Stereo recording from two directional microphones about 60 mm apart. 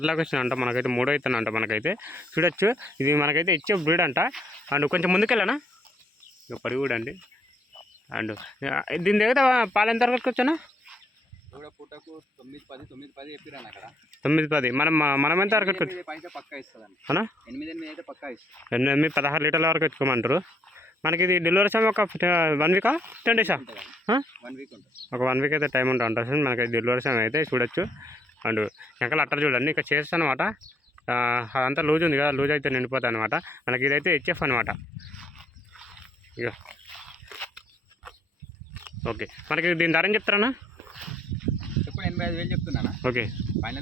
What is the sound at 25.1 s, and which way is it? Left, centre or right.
Speech, right.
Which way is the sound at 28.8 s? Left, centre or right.
Right.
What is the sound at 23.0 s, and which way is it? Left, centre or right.
Speech, right.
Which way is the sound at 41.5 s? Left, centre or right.
Centre.